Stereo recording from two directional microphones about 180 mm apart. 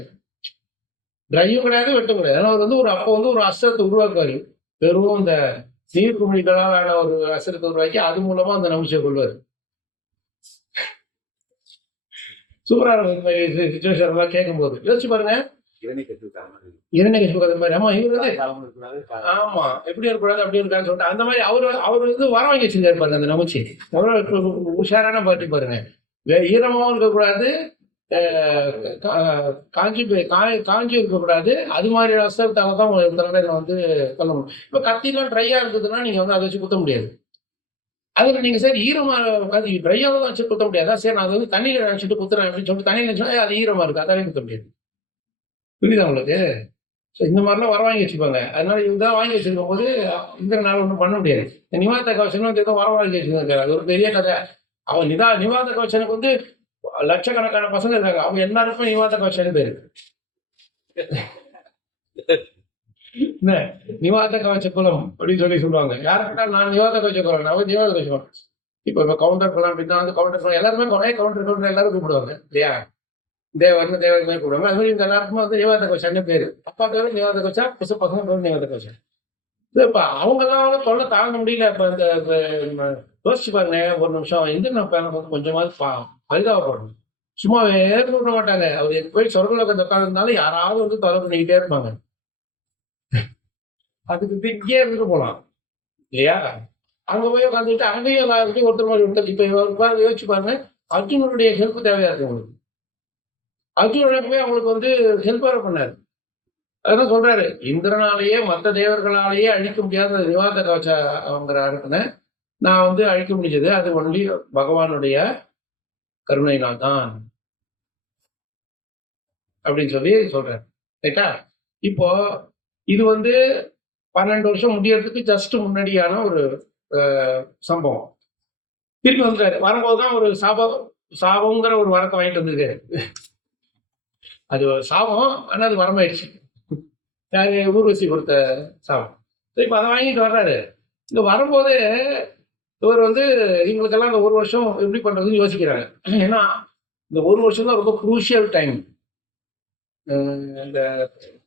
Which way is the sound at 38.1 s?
45° left (ahead or behind).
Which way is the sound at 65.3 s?
50° left (ahead or behind).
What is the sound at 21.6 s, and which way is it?
Speech, 50° left (ahead or behind).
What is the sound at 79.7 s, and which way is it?
A man's voice, 45° left (ahead or behind).